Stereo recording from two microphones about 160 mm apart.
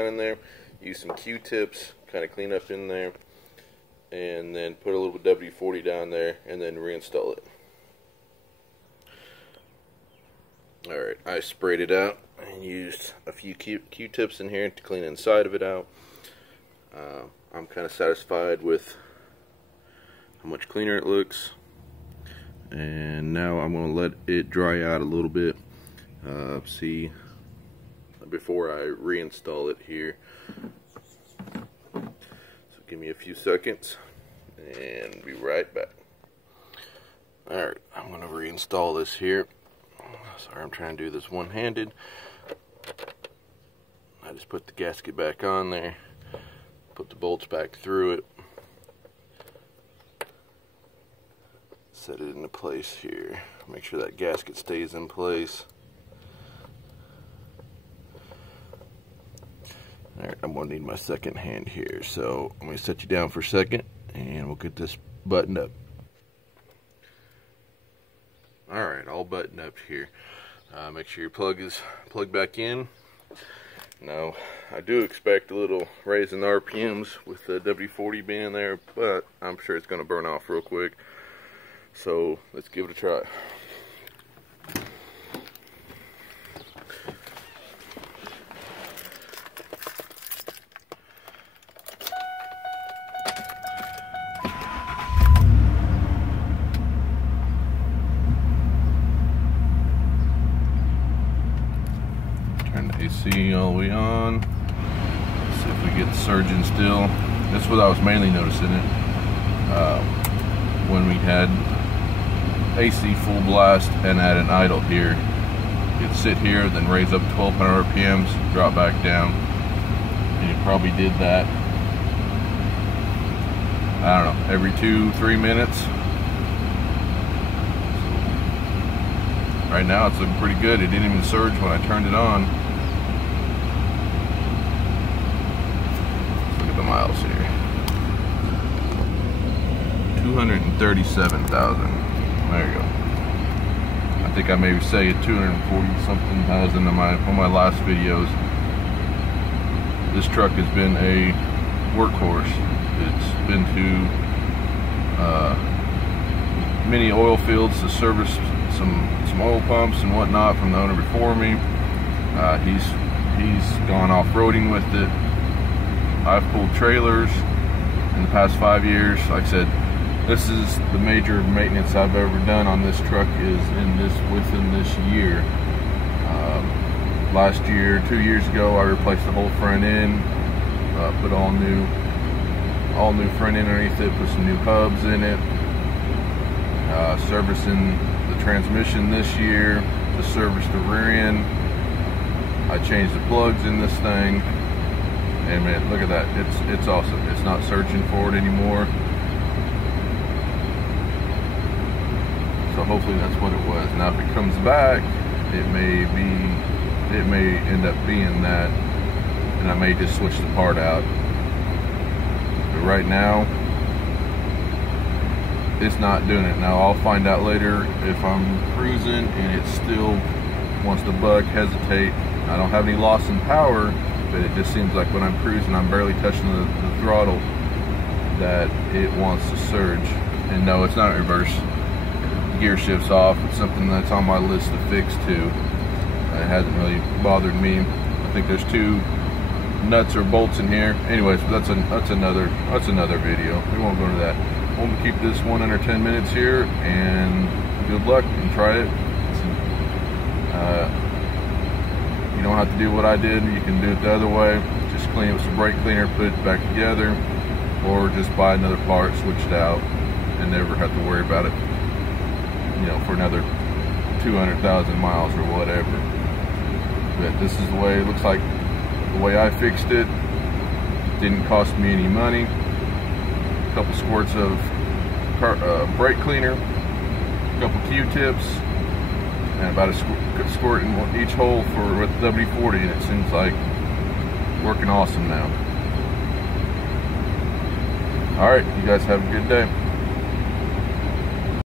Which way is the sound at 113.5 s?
10° right (ahead or behind).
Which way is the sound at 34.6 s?
Centre (ahead or behind).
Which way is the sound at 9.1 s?
Centre (ahead or behind).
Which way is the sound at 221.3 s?
10° right (ahead or behind).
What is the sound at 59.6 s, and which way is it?
Speech, 15° left (ahead or behind).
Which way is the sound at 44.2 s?
10° left (ahead or behind).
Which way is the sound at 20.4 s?
10° left (ahead or behind).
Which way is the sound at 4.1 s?
Centre (ahead or behind).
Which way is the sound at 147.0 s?
10° right (ahead or behind).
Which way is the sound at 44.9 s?
10° left (ahead or behind).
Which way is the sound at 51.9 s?
20° left (ahead or behind).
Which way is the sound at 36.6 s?
10° left (ahead or behind).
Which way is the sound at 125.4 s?
10° right (ahead or behind).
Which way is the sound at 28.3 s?
15° left (ahead or behind).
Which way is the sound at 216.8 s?
10° right (ahead or behind).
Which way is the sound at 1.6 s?
15° left (ahead or behind).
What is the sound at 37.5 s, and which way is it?
Speech, 10° left (ahead or behind).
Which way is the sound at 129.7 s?
10° right (ahead or behind).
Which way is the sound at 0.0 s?
15° left (ahead or behind).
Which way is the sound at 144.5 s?
5° right (ahead or behind).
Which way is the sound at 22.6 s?
10° left (ahead or behind).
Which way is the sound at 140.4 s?
Centre (ahead or behind).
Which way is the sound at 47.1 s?
5° right (ahead or behind).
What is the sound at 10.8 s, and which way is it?
Speech, 5° left (ahead or behind).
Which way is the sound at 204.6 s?
10° right (ahead or behind).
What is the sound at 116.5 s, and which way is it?
Speech, 10° right (ahead or behind).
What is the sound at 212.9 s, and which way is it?
Speech, 10° right (ahead or behind).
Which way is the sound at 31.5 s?
15° left (ahead or behind).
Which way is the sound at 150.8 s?
15° right (ahead or behind).